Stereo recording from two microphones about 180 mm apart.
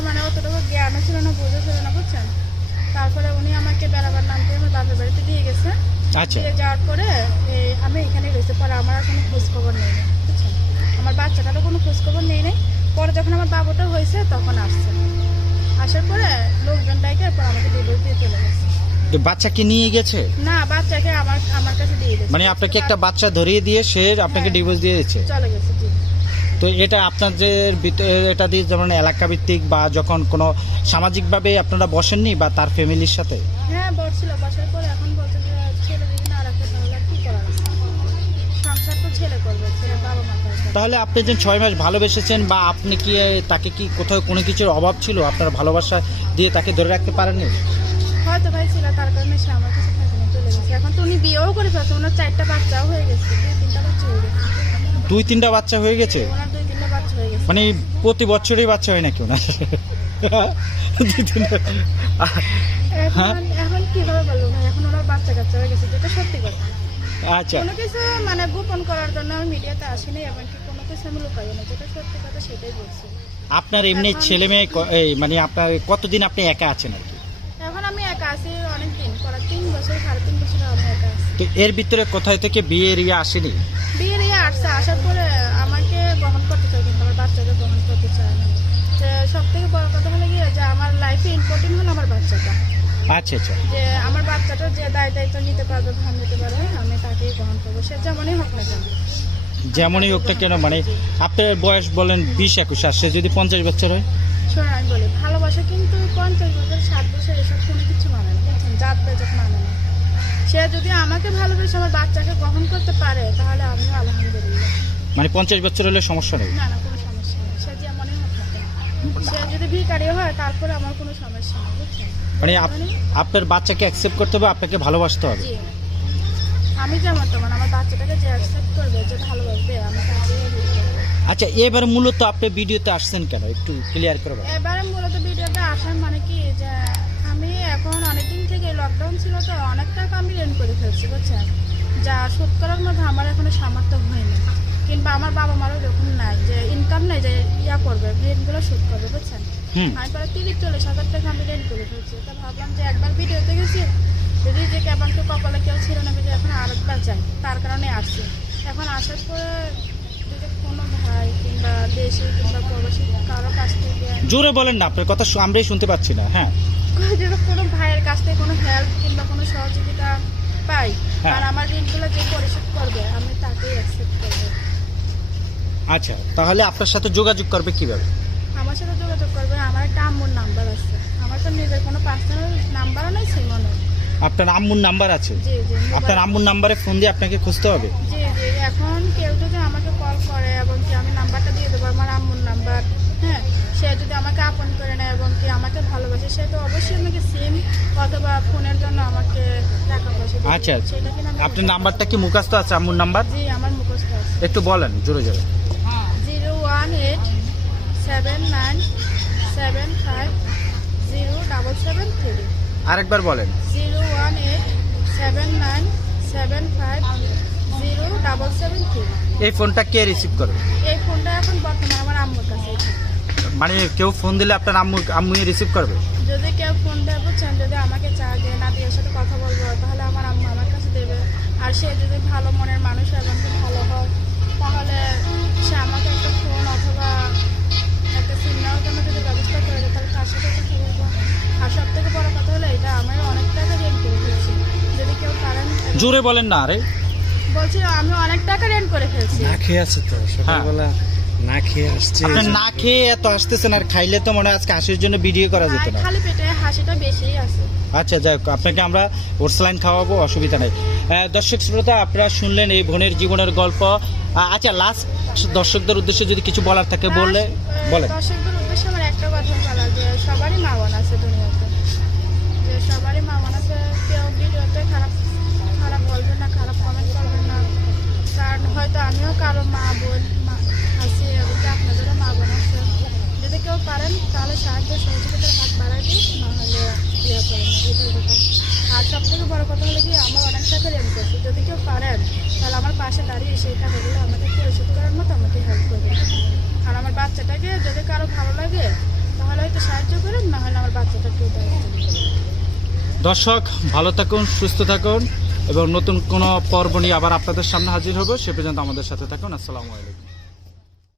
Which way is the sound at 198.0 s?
10° left (ahead or behind).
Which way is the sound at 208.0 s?
10° left (ahead or behind).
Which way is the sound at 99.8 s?
40° left (ahead or behind).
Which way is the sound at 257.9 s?
35° left (ahead or behind).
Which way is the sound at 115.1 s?
40° left (ahead or behind).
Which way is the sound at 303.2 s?
30° left (ahead or behind).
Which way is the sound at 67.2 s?
35° left (ahead or behind).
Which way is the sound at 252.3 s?
30° left (ahead or behind).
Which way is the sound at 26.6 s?
40° left (ahead or behind).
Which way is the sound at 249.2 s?
60° left (ahead or behind).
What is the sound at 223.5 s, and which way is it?
Speech, 15° left (ahead or behind).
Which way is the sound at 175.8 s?
40° left (ahead or behind).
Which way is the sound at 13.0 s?
10° left (ahead or behind).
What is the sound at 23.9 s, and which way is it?
Speech, 35° left (ahead or behind).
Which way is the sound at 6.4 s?
10° left (ahead or behind).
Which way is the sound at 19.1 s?
35° left (ahead or behind).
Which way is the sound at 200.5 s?
40° left (ahead or behind).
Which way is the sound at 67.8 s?
15° left (ahead or behind).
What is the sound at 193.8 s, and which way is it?
Music, 10° left (ahead or behind).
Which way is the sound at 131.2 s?
35° left (ahead or behind).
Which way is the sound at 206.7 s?
10° left (ahead or behind).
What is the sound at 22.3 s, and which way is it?
Speech, 35° left (ahead or behind).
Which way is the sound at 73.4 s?
35° left (ahead or behind).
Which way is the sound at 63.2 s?
30° left (ahead or behind).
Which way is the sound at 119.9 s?
10° left (ahead or behind).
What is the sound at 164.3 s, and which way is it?
Speech, 40° left (ahead or behind).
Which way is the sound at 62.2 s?
10° left (ahead or behind).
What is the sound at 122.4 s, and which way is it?
Speech, 35° left (ahead or behind).